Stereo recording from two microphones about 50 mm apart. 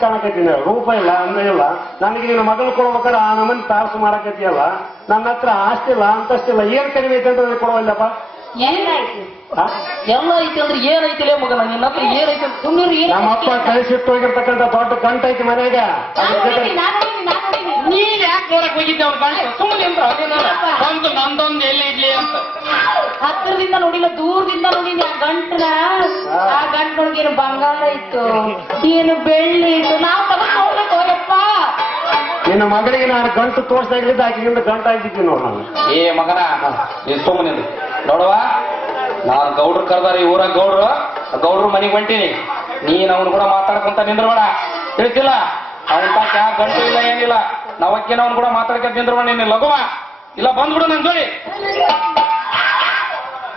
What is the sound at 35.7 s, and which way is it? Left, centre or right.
A man's voice, centre.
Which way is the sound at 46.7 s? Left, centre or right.
Left.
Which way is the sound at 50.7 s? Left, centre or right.
Centre.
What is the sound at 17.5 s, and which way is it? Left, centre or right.
Music, centre.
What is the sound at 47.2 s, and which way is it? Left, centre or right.
A man's voice, centre.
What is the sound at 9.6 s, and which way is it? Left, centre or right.
A man's voice, centre.